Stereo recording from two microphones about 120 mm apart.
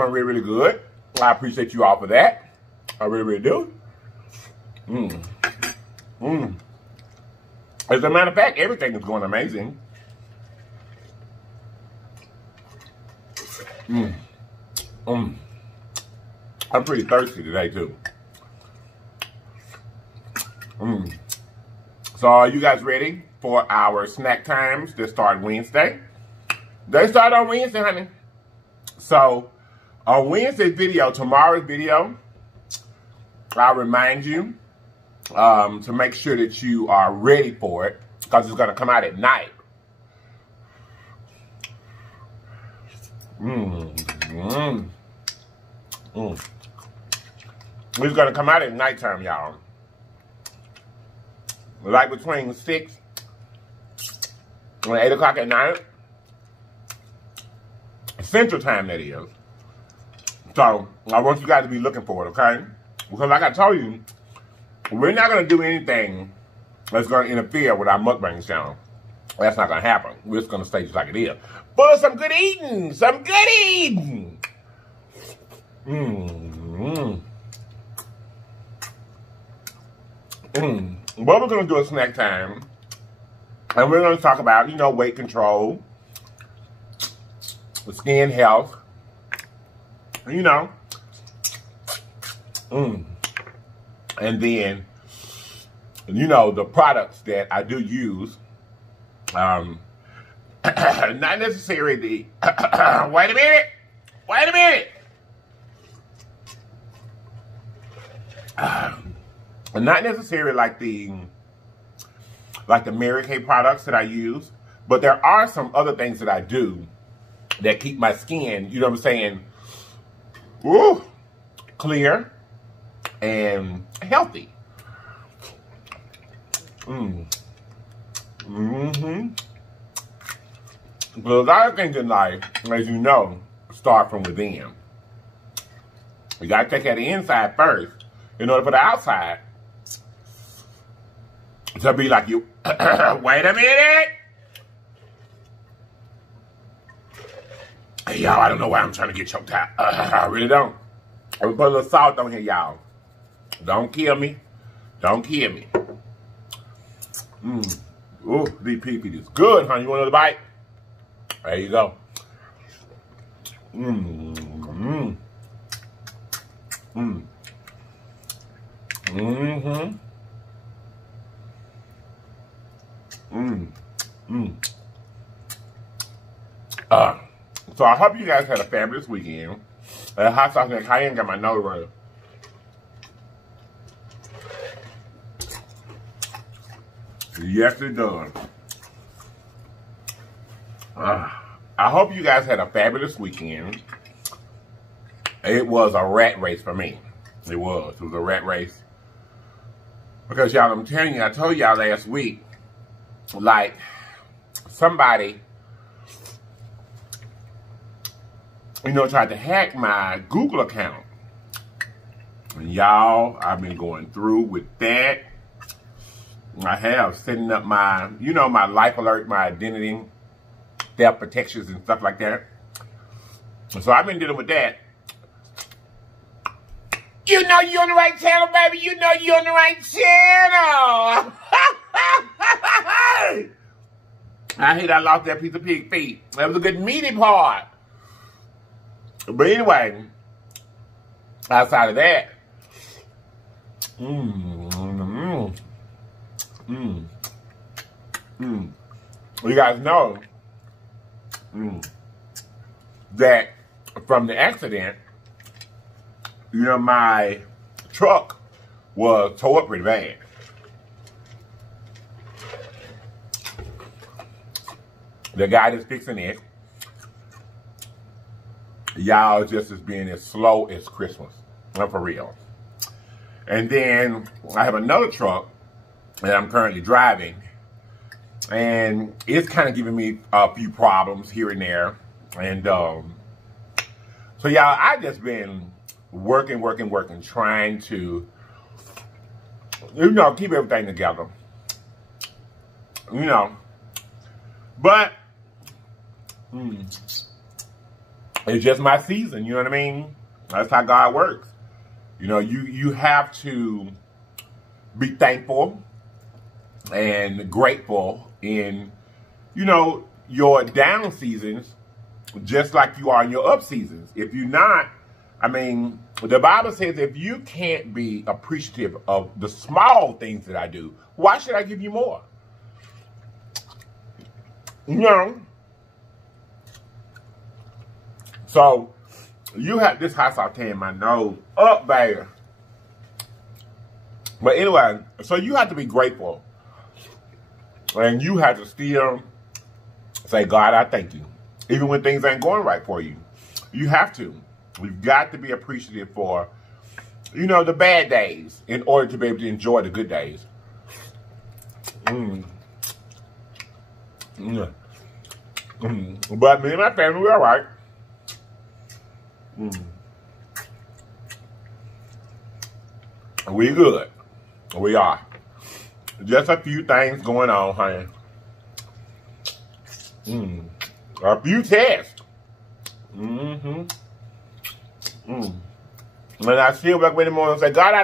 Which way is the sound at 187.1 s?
25° right (ahead or behind).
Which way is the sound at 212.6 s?
10° right (ahead or behind).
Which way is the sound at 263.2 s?
10° right (ahead or behind).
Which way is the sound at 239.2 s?
5° right (ahead or behind).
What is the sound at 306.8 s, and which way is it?
Speech, 15° right (ahead or behind).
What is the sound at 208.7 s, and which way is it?
Speech, 10° right (ahead or behind).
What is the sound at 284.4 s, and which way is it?
Speech, 10° right (ahead or behind).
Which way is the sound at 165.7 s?
20° right (ahead or behind).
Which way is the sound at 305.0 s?
15° right (ahead or behind).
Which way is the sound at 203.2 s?
15° right (ahead or behind).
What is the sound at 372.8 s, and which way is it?
Speech, 10° right (ahead or behind).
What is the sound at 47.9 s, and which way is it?
Speech, 5° right (ahead or behind).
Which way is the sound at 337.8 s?
10° right (ahead or behind).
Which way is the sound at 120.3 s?
Centre (ahead or behind).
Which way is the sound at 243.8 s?
10° right (ahead or behind).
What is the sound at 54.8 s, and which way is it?
Speech, 10° right (ahead or behind).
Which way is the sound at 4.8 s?
10° right (ahead or behind).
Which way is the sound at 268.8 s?
15° right (ahead or behind).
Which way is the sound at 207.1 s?
15° right (ahead or behind).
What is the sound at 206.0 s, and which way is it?
Cat, 5° right (ahead or behind).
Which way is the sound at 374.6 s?
15° right (ahead or behind).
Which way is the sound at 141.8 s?
10° right (ahead or behind).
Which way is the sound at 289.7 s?
15° right (ahead or behind).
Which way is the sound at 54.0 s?
15° right (ahead or behind).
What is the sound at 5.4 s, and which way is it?
Cutlery, 15° left (ahead or behind).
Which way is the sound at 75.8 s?
10° right (ahead or behind).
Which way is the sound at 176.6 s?
10° right (ahead or behind).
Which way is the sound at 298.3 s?
15° right (ahead or behind).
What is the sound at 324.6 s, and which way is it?
Speech, 5° right (ahead or behind).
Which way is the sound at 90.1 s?
10° right (ahead or behind).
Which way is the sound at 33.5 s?
15° right (ahead or behind).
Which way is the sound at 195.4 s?
15° right (ahead or behind).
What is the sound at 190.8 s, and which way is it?
A man's voice, 10° right (ahead or behind).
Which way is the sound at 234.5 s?
5° right (ahead or behind).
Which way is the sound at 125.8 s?
10° right (ahead or behind).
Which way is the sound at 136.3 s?
10° right (ahead or behind).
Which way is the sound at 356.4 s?
5° right (ahead or behind).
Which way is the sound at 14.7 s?
10° right (ahead or behind).